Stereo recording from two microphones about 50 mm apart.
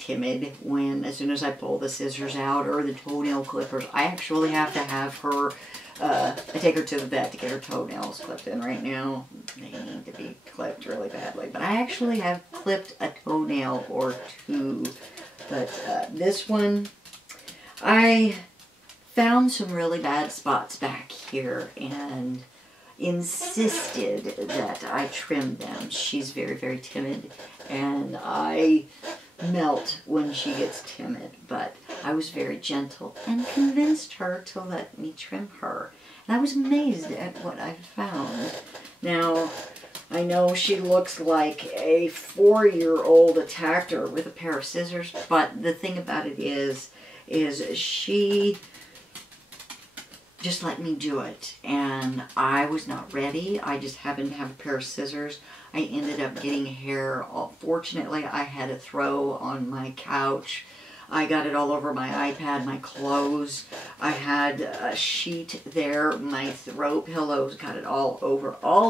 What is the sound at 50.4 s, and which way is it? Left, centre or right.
Speech, centre.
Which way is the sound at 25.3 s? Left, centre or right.
Centre.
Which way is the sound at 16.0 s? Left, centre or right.
Centre.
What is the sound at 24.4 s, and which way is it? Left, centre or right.
Speech, right.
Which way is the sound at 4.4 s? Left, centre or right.
Centre.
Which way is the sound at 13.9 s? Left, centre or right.
Centre.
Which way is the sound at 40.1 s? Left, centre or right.
Right.